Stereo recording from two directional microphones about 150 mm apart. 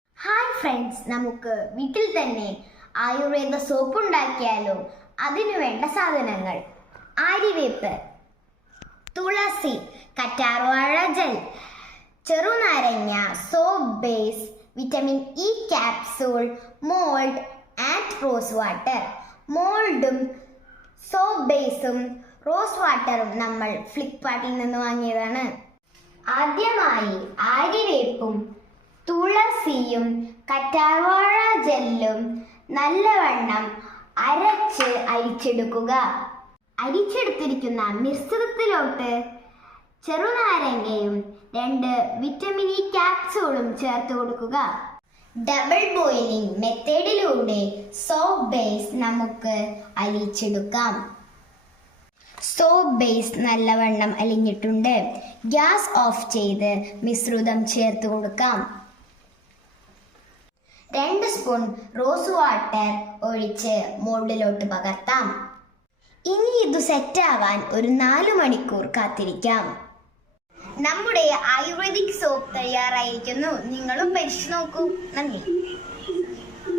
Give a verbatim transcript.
Hi friends, നമുക്ക് വീട്ടിൽ തന്നെ ആയുർവേദ സോപ്പ് ഉണ്ടാക്കിയാലോ? അതിനു വേണ്ട സാധനങ്ങൾ: ആര്യവേപ്പ്, തുളസി, കറ്റാർവാഴ ജെൽ, ചെറുനാരങ്ങ, soap base, vitamin E capsule, mould and rose water. മോൾഡും soap ബേസും rose വാട്ടറും നമ്മൾ ഫ്ലിപ്കാർട്ടിൽ നിന്ന് വാങ്ങിയതാണ്. ആദ്യമായി ആര്യവേപ്പും തുളസിയും കറ്റാർവാഴ ജെല്ലും നല്ലവണ്ണം അരച്ച് അരിച്ചെടുക്കുക. അരിച്ചെടുത്തിരിക്കുന്ന മിശ്രിതത്തിലോട്ട് ചെറുനാരങ്ങയും രണ്ട് വിറ്റമിൻ ഇ ക്യാപ്സൂളും ചേർത്ത് കൊടുക്കുക. ഡബിൾ ബോയിലിംഗ് മെത്തേഡിലൂടെ സോപ്പ് ബേസ് നമുക്ക് അലിയിച്ചെടുക്കാം. സോപ്പ് ബേസ് നല്ലവണ്ണം അലിഞ്ഞിട്ടുണ്ട്. ഗ്യാസ് ഓഫ് ചെയ്ത് മിശ്രിതം ചേർത്ത് കൊടുക്കാം. രണ്ട് സ്പൂൺ റോസ് വാട്ടർ ഒഴിച്ച് മോൾഡിലോട്ട് പകർത്താം. ഇനി ഇത് സെറ്റാവാൻ ഒരു നാലു മണിക്കൂർ കാത്തിരിക്കാം. നമ്മുടെ ആയുർവേദിക് സോപ്പ് തയ്യാറായിരിക്കുന്നു. നിങ്ങളും പരീക്ഷിച്ച് നോക്കൂ. നന്ദി.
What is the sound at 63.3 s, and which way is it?
A woman's voice, 25° left (ahead or behind).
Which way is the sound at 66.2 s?
40° left (ahead or behind).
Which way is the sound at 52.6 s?
60° left (ahead or behind).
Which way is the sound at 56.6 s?
80° left.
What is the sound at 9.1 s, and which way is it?
A woman's voice, centre (ahead or behind).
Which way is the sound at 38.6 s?
5° left (ahead or behind).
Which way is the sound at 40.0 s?
5° left (ahead or behind).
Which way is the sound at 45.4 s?
20° left (ahead or behind).